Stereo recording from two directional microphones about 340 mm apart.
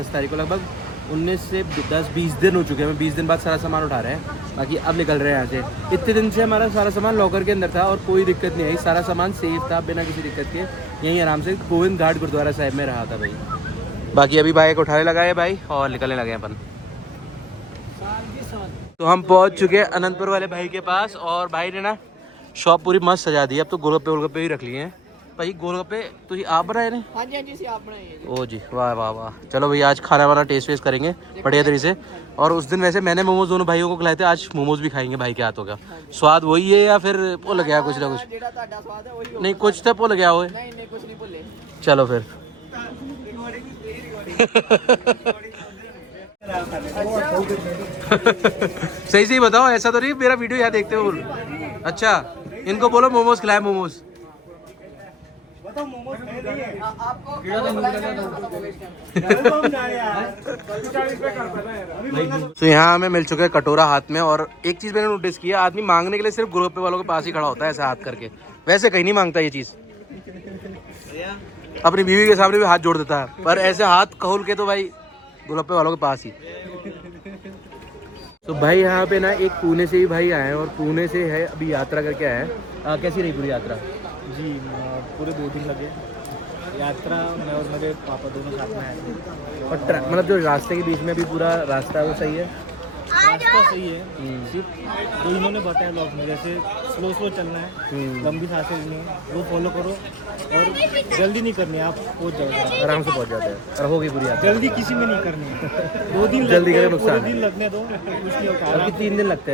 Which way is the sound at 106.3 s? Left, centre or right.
Centre.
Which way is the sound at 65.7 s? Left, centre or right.
Centre.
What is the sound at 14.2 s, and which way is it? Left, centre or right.
A man's voice, centre.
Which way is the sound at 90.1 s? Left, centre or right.
Centre.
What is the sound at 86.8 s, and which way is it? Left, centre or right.
Speech, centre.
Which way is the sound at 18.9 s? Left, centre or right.
Centre.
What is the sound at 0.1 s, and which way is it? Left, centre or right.
Speech, centre.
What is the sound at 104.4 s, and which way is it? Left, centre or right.
Speech, centre.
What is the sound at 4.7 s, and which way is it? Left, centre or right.
Speech, centre.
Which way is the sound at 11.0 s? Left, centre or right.
Centre.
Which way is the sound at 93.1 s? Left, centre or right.
Right.